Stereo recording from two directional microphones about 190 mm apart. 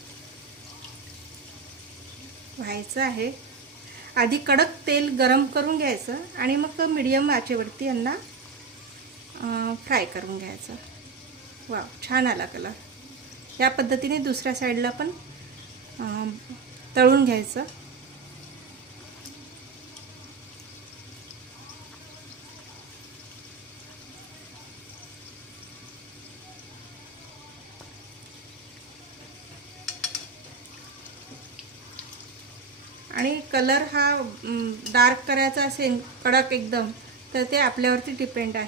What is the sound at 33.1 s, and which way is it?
Speech, 55° right (ahead or behind).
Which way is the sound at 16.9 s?
55° right (ahead or behind).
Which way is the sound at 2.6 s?
55° right (ahead or behind).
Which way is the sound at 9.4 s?
50° right (ahead or behind).